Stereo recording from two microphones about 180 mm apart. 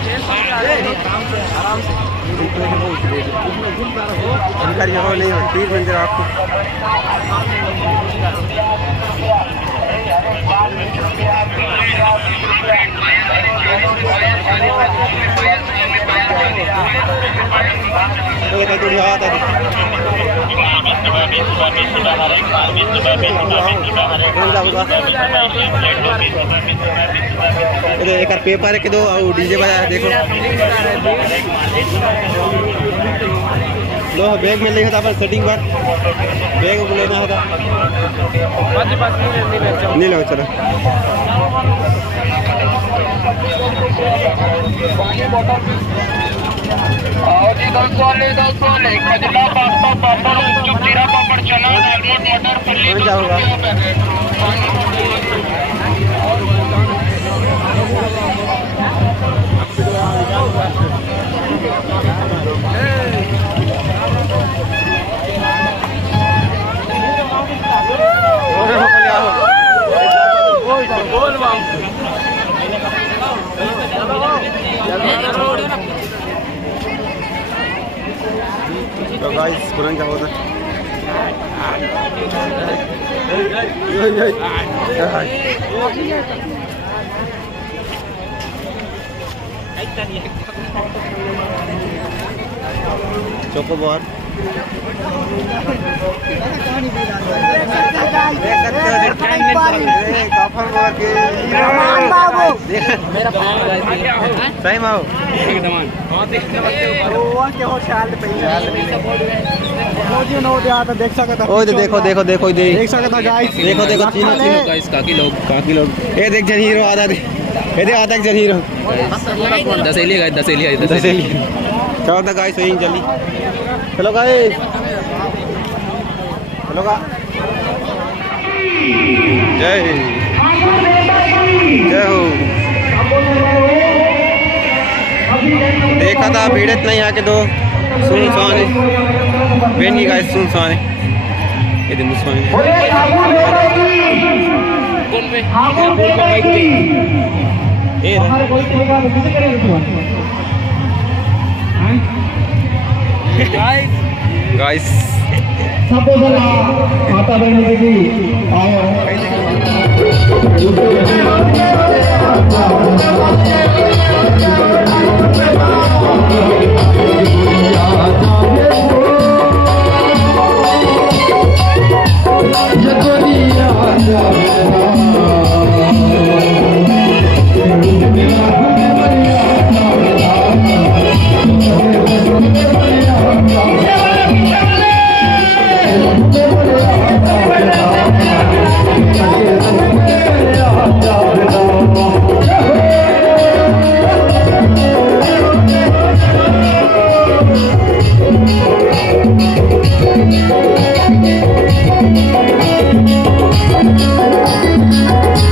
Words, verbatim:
આરામ છે जानकारी जगह नहीं है पीर मंदिर आपको एक पेपर है कि दो डीजे बजाया देखो लो बैग में लेगा था सेटिंग पर बैग को लेना था नहीं लो चलो जाऊंगा तो गाइस कुरन क्या होता चोकोबार सही माओ एकदम देख सकता ओ देखो देखो देखो देख सकता गाइस देखो देखो चीनो चीनो गाइस काकी लोग काकी लोग ये देख जन हीरो आधा दे ये देख आधा जन हीरो दसेली गाइस दसेली गाइस दसेली चलो तो गाइस वहीं जल्दी चलो गाइस चलो का जय जय हो देखा था भीड़त नहीं आके दो सुन सोने बेनी गाइस सुन सोने ये दिन सोने कौन में ये गाइस गाइस माता बहन की आओ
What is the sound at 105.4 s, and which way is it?
Speech, 50° right (ahead or behind).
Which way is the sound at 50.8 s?
50° right (ahead or behind).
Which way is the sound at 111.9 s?
5° right (ahead or behind).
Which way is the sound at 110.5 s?
25° right (ahead or behind).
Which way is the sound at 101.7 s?
15° right (ahead or behind).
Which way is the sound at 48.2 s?
60° right (ahead or behind).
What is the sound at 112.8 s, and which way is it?
Speech, 60° right (ahead or behind).